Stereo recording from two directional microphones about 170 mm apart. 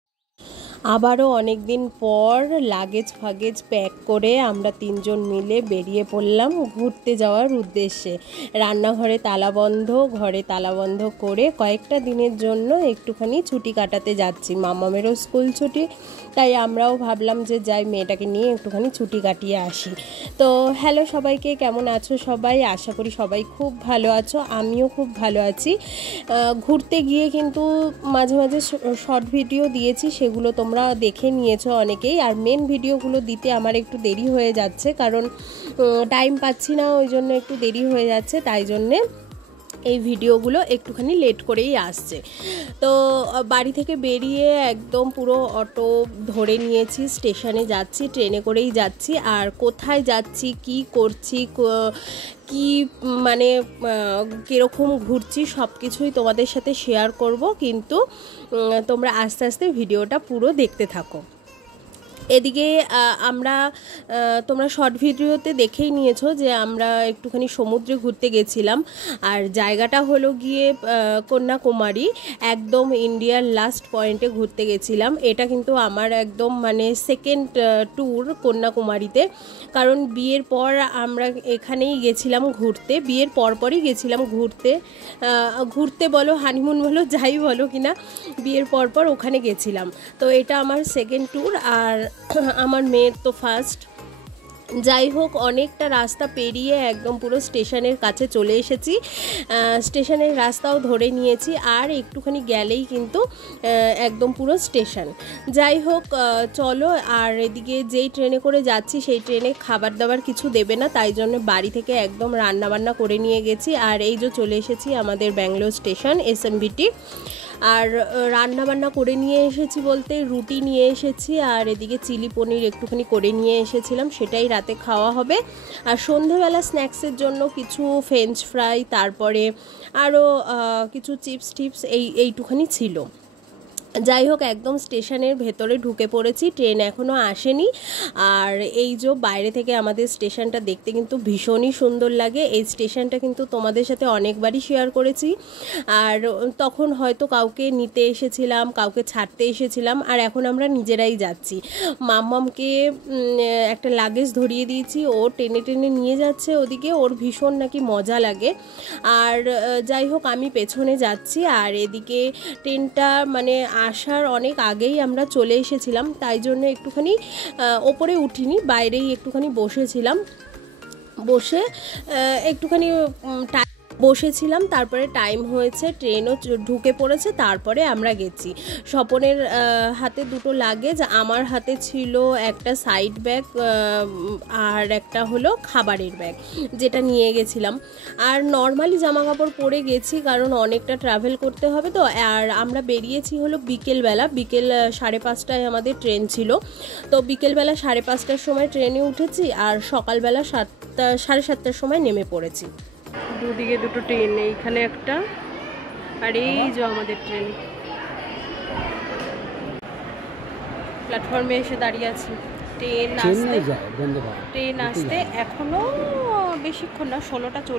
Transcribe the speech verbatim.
আবারও অনেক দিন পর লাগেজ ফাগেজ প্যাক করে আমরা তিনজন মিলে বেরিয়ে পড়লাম ঘুরতে যাওয়ার উদ্দেশ্যে। রান্নাঘরে তালাবন্ধ, ঘরে তালাবন্ধ করে কয়েকটা দিনের জন্য একটুখানি ছুটি কাটাতে যাচ্ছি। মামামেরও স্কুল ছুটি, তাই আমরাও ভাবলাম যে যাই মেয়েটাকে নিয়ে একটুখানি ছুটি কাটিয়ে আসি। তো হ্যালো সবাইকে, কেমন আছো সবাই? আশা করি সবাই খুব ভালো আছো, আমিও খুব ভালো আছি। ঘুরতে গিয়ে কিন্তু মাঝে মাঝে শর্ট ভিডিও দিয়েছি, সেগুলো তোমরা দেখে নিয়েছো অনেকেই। আর মেন ভিডিওগুলো দিতে আমার একটু দেরি হয়ে যাচ্ছে, কারণ টাইম পাচ্ছি না, ওই জন্য একটু দেরি হয়ে যাচ্ছে, তাই জন্যে এই ভিডিওগুলো একটুখানি লেট করেই আসছে। তো বাড়ি থেকে বেরিয়ে একদম পুরো অটো ধরে নিয়েছি, স্টেশনে যাচ্ছি, ট্রেনে করেই যাচ্ছি। আর কোথায় যাচ্ছি, কি করছি, কি মানে কীরকম ঘুরছি সব কিছুই তোমাদের সাথে শেয়ার করব, কিন্তু তোমরা আস্তে আস্তে ভিডিওটা পুরো দেখতে থাকো। এদিকে আমরা তোমরা শর্ট ভিডিওতে দেখেই নিয়েছো যে আমরা একটুখানি সমুদ্রে ঘুরতে গেছিলাম। আর জায়গাটা হলো গিয়ে কন্যাকুমারী, একদম ইন্ডিয়ার লাস্ট পয়েন্টে ঘুরতে গেছিলাম। এটা কিন্তু আমার একদম মানে সেকেন্ড ট্যুর কন্যাকুমারীতে, কারণ বিয়ের পর আমরা এখানেই গেছিলাম ঘুরতে, বিয়ের পরপরই গেছিলাম ঘুরতে ঘুরতে বলো, হানিমুন বলো, যাই বলো কিনা, বিয়ের পরপর ওখানে গেছিলাম। তো এটা আমার সেকেন্ড ট্যুর, আর আমার মেয়ের তো ফার্স্ট। যাই হোক, অনেকটা রাস্তা পেরিয়ে একদম পুরো স্টেশনের কাছে চলে এসেছি। স্টেশনের রাস্তাও ধরে নিয়েছি, আর একটুখানি গেলেই কিন্তু একদম পুরো স্টেশন। যাই হোক চলো। আর এদিকে যেই ট্রেনে করে যাচ্ছি সেই ট্রেনে খাবার দাবার কিছু দেবে না, তাই জন্য বাড়ি থেকে একদম রান্না বান্না করে নিয়ে গেছি। আর এই যে চলে এসেছি আমাদের Bangalore station S M B T. আর রান্না বান্না করে নিয়ে এসেছি বলতে রুটি নিয়ে এসেছি, আর এদিকে চিলি পনির একটুখানি করে নিয়ে এসেছিলাম, সেটাই রাতে খাওয়া হবে। আর সন্ধেবেলা স্ন্যাক্সের জন্য কিছু ফ্রেঞ্চ ফ্রাই, তারপরে আরও কিছু চিপস টিপস এই এইটুখানি ছিল। যাই হোক, একদম স্টেশনের ভেতরে ঢুকে পড়েছি, ট্রেন এখনও আসেনি। আর এই যে বাইরে থেকে আমাদের স্টেশনটা দেখতে কিন্তু ভীষণই সুন্দর লাগে। এই স্টেশনটা কিন্তু তোমাদের সাথে অনেকবারই শেয়ার করেছি, আর তখন হয়তো কাউকে নিতে এসেছিলাম, কাউকে ছাড়তে এসেছিলাম, আর এখন আমরা নিজেরাই যাচ্ছি। মাম্মামকে একটা লাগেজ ধরিয়ে দিয়েছি, ও টেনে টেনে নিয়ে যাচ্ছে ওদিকে, ওর ভীষণ নাকি মজা লাগে। আর যাই হোক, আমি পেছনে যাচ্ছি। আর এদিকে ট্রেনটা মানে আসার অনেক আগেই আমরা চলে এসেছিলাম, তাই জন্য একটুখানি ওপরে উঠিনি, বাইরেই একটুখানি বসেছিলাম, বসে একটুখানি বসেছিলাম। তারপরে টাইম হয়েছে, ট্রেনও ঢুকে পড়েছে, তারপরে আমরা গেছি। স্বপনের হাতে দুটো লাগেজ, আমার হাতে ছিল একটা সাইড ব্যাগ আর একটা হলো খাবারের ব্যাগ, যেটা নিয়ে গেছিলাম। আর নর্মালি জামা কাপড় পরে গেছি, কারণ অনেকটা ট্রাভেল করতে হবে তো। আর আমরা বেরিয়েছি হলো বিকেলবেলা, বিকেল সাড়ে পাঁচটায় আমাদের ট্রেন ছিল। তো বিকেলবেলা সাড়ে পাঁচটার সময় ট্রেনে উঠেছি, আর সকালবেলা সাতটা সাড়ে সাতটার সময় নেমে পড়েছি। দুদিকে দুটো ট্রেন, এইখানে একটা, আর এই যে আমাদের ট্রেন। প্ল্যাটফর্মে এসে দাঁড়িয়ে আছি। ট্রেন আসতে ট্রেন আসতে এখনো বেশিক্ষণ না, ষোলোটা চল্লিশ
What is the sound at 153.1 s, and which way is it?
Speech, 25° right (ahead or behind).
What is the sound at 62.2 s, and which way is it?
A woman's voice, 40° right (ahead or behind).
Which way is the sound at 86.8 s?
40° right (ahead or behind).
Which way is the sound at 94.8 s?
40° right (ahead or behind).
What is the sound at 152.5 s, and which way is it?
A woman's voice, 40° right (ahead or behind).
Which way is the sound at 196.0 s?
40° right (ahead or behind).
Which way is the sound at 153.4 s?
40° right (ahead or behind).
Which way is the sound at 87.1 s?
45° right (ahead or behind).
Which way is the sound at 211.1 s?
Centre (ahead or behind).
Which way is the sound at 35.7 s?
25° right (ahead or behind).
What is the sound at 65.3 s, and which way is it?
Speech, 50° right (ahead or behind).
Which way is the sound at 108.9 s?
40° right (ahead or behind).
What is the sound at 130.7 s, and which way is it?
A woman's voice, 40° right (ahead or behind).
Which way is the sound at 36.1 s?
40° right (ahead or behind).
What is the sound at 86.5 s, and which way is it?
Speech, 30° right (ahead or behind).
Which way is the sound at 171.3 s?
40° right (ahead or behind).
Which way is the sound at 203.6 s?
10° left (ahead or behind).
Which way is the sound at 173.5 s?
50° right (ahead or behind).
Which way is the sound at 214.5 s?
5° right (ahead or behind).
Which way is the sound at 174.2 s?
45° right (ahead or behind).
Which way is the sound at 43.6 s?
35° right (ahead or behind).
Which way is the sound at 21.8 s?
30° right (ahead or behind).